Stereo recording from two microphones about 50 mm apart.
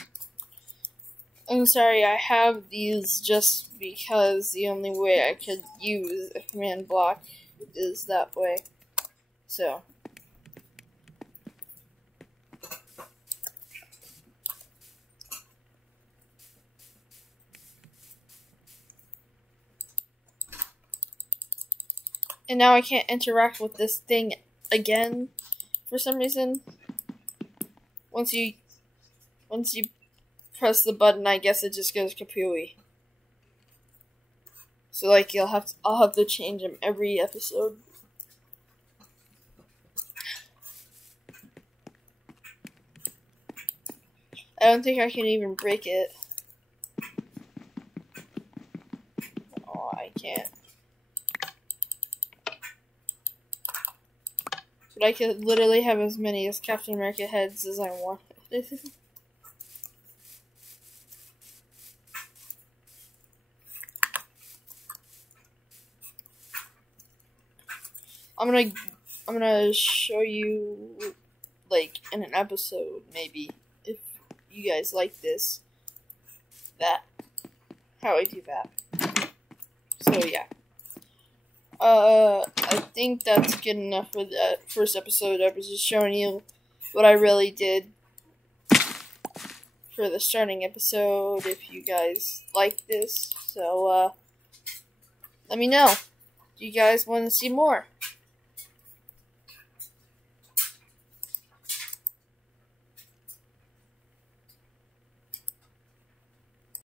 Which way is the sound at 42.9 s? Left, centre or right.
Centre.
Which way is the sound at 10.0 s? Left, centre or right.
Centre.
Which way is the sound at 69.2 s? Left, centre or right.
Centre.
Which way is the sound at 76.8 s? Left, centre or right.
Centre.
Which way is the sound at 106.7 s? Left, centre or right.
Right.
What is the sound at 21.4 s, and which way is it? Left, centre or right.
Typing, right.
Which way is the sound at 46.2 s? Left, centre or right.
Left.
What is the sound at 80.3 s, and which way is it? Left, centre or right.
Thunk, centre.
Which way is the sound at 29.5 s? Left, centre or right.
Centre.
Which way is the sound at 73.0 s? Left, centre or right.
Centre.